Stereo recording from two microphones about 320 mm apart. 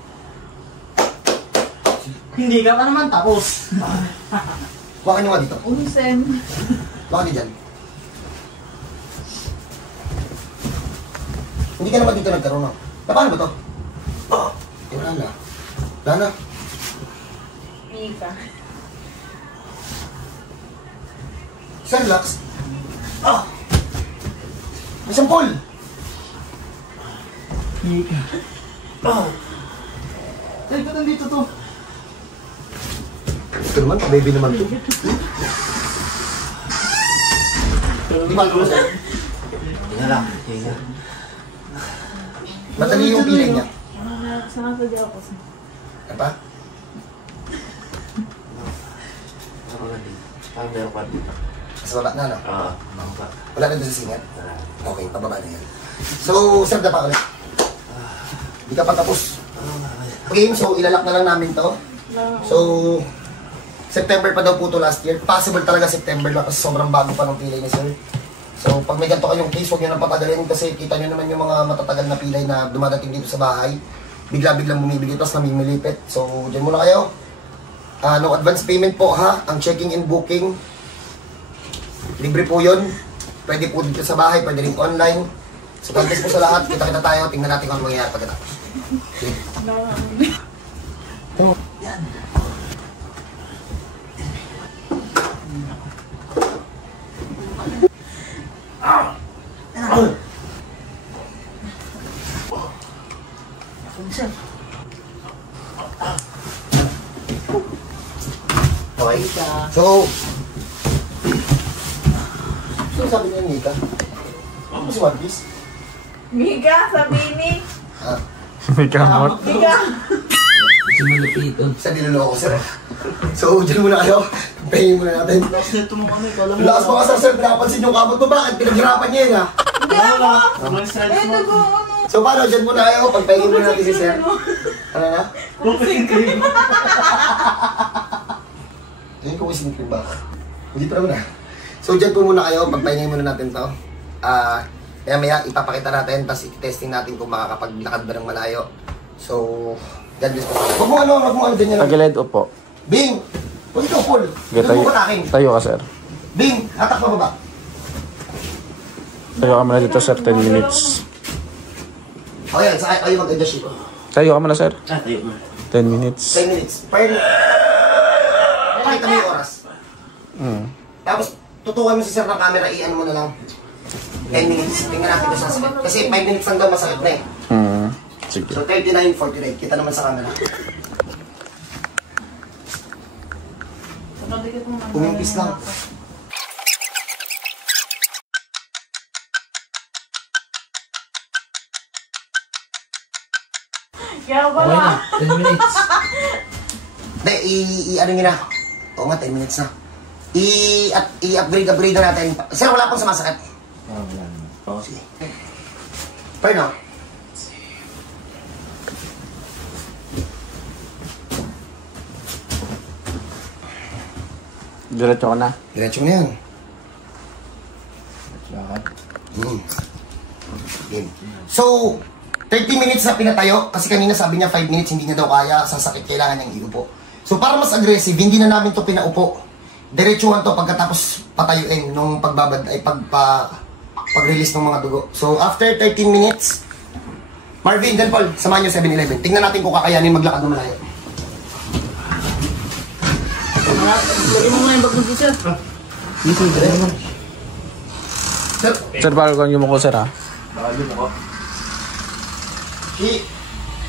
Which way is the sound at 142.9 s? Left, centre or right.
Centre.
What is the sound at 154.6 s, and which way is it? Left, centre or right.
Speech, centre.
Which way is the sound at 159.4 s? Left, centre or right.
Centre.